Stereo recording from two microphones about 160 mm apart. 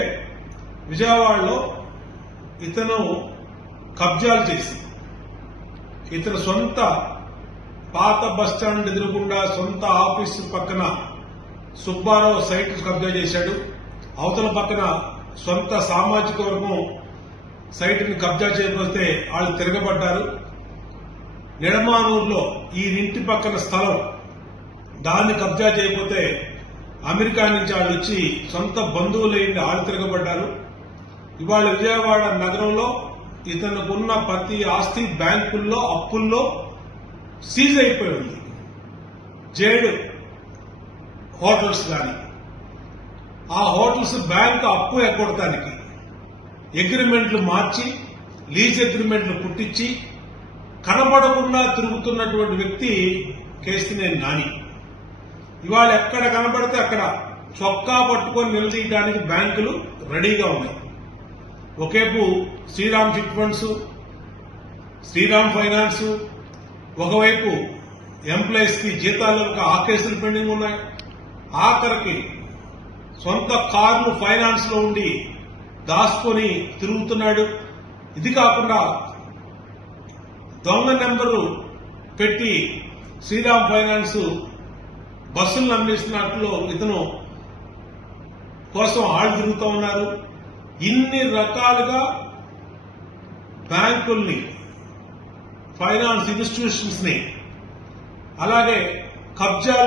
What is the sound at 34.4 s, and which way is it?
A man's voice, centre (ahead or behind).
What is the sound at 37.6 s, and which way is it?
A man's voice, centre (ahead or behind).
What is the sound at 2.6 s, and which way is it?
A man's voice, centre (ahead or behind).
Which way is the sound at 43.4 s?
Centre (ahead or behind).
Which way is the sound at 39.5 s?
Centre (ahead or behind).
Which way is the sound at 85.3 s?
Centre (ahead or behind).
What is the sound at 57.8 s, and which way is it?
A man's voice, 30° left (ahead or behind).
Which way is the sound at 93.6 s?
Centre (ahead or behind).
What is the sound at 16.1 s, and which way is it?
A man's voice, centre (ahead or behind).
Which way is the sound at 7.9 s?
Centre (ahead or behind).